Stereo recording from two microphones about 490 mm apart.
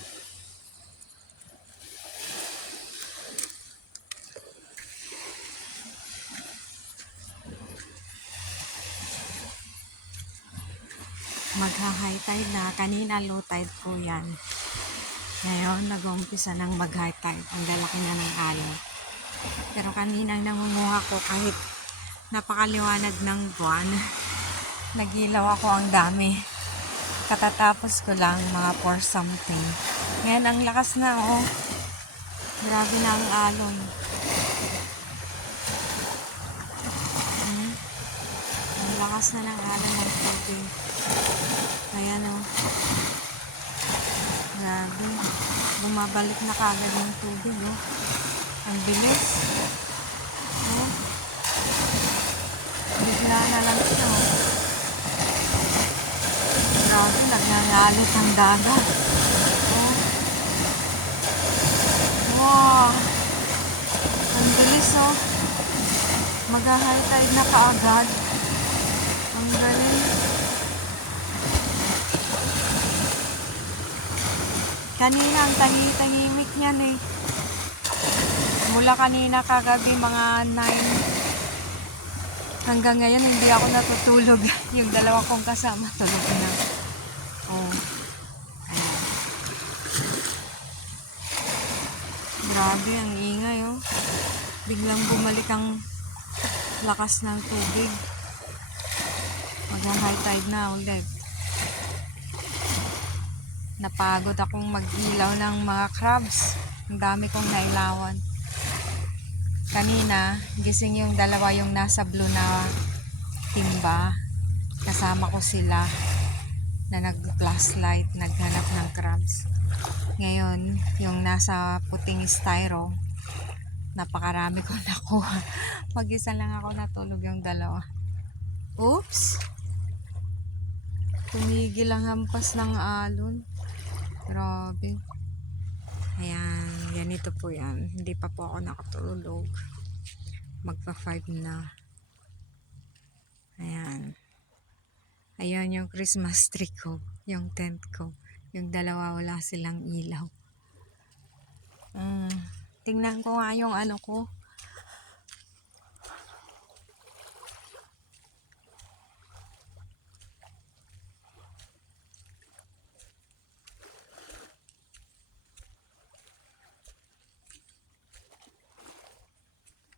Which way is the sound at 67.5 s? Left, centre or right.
Left.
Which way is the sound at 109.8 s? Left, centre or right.
Left.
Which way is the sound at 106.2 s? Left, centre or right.
Left.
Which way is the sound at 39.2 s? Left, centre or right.
Left.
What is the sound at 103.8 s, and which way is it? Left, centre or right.
Speech, left.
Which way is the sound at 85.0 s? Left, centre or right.
Left.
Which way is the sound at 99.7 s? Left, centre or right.
Left.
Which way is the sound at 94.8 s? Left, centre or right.
Left.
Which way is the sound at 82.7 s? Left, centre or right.
Left.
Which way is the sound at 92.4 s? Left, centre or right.
Left.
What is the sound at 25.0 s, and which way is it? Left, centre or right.
A woman's voice, left.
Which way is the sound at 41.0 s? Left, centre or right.
Left.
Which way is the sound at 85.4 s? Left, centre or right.
Left.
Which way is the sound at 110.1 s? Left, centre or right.
Left.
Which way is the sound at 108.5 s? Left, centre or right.
Left.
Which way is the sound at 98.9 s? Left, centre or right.
Left.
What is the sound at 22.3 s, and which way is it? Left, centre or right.
Speech, left.